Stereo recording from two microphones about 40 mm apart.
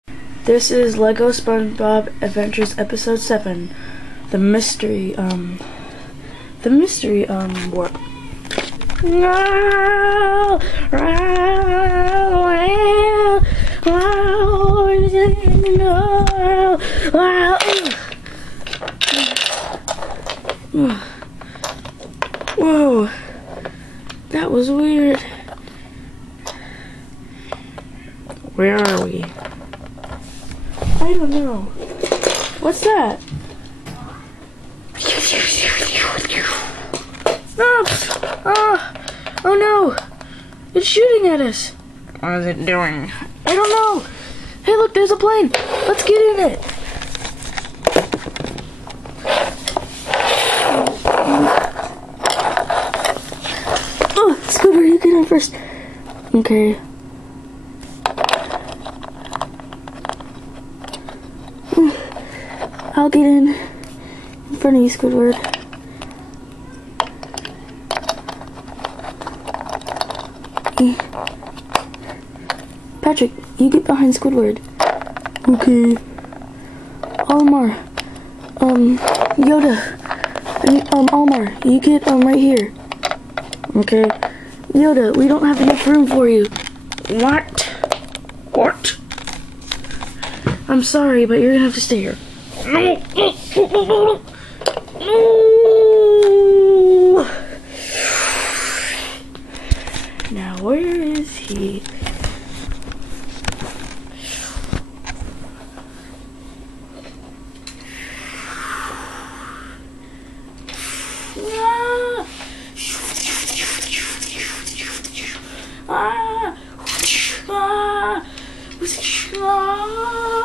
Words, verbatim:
This is Lego SpongeBob Adventures Episode seven, the mystery, um, the mystery, um, warp. No! Whoa, that was weird. Where are we? I don't know. What's that? Oh, oh, oh no! It's shooting at us. What is it doing? I don't know. Hey, look, there's a plane. Let's get in it. Oh, Scooter, you get in first. Okay. I'll get in in front of you, Squidward. Patrick, you get behind Squidward. Okay. Olimar, um, Yoda, and, um, Olimar, you get, um, right here. Okay. Yoda, we don't have enough room for you. What? What? I'm sorry, but you're gonna have to stay here. No! No! No! No! Now, where is he? Ah! Ah! Ah! Ah!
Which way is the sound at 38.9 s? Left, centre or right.
Centre.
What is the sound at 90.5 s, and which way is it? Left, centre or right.
Speech, left.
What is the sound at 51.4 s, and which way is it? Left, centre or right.
Roaring cats, left.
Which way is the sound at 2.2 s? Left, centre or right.
Centre.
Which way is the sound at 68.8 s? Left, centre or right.
Centre.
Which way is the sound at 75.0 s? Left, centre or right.
Centre.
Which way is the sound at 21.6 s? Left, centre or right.
Centre.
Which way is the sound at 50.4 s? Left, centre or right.
Left.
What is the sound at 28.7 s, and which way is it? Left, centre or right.
Speech, centre.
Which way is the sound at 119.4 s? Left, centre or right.
Centre.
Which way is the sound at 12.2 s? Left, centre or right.
Left.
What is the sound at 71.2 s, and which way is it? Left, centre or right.
Speech, centre.